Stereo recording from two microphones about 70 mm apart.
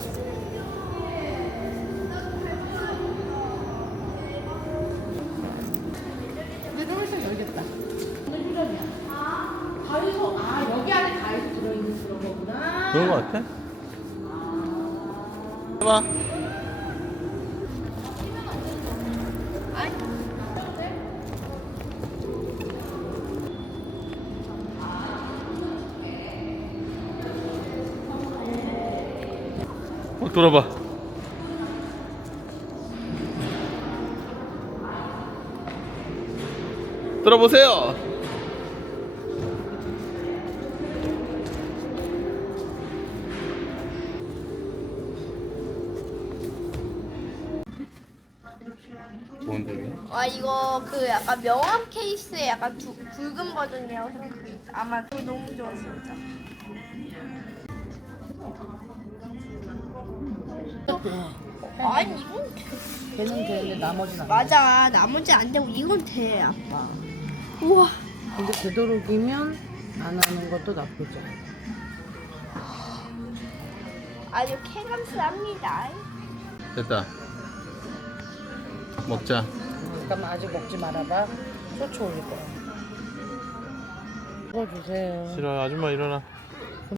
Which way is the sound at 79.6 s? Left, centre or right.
Centre.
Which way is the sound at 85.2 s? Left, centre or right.
Centre.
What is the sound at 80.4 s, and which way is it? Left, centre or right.
Speech, right.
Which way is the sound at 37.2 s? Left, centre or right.
Centre.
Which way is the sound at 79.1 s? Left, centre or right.
Centre.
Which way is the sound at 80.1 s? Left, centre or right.
Right.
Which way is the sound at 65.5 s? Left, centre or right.
Left.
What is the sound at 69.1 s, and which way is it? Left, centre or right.
Speech, right.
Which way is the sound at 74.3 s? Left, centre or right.
Centre.